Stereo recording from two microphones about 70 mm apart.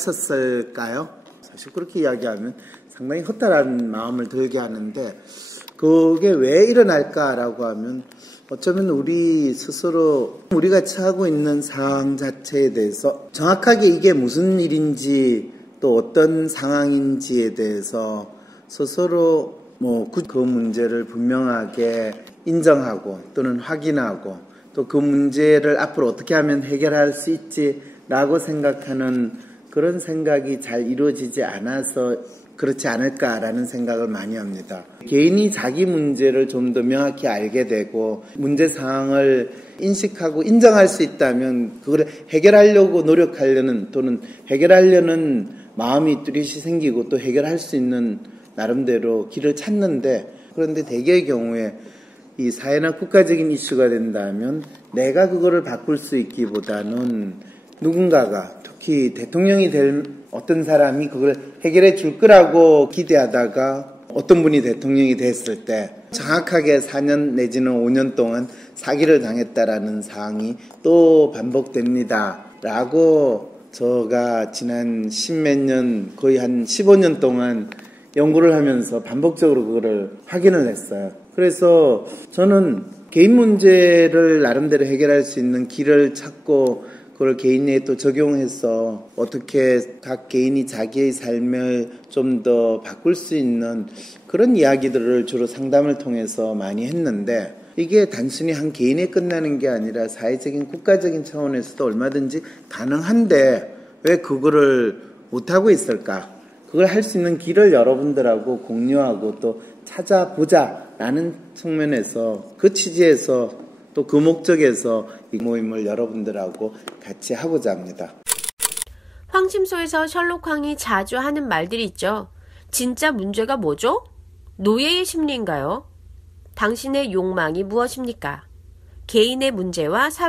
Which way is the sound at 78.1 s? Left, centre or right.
Right.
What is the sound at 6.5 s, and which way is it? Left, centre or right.
Speech, left.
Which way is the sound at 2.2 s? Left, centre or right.
Right.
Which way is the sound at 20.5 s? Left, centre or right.
Left.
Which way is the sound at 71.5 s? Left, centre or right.
Left.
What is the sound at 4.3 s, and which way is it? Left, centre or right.
Speech, right.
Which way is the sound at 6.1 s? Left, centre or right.
Left.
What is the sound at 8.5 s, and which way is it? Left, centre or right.
A man's voice, left.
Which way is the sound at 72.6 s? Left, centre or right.
Centre.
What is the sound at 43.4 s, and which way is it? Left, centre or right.
A man's voice, centre.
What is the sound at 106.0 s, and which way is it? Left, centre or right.
A man's voice, centre.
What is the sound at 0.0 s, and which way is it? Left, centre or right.
Speech, right.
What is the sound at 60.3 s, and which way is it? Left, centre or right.
A man's voice, centre.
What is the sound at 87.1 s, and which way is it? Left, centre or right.
A man's voice, centre.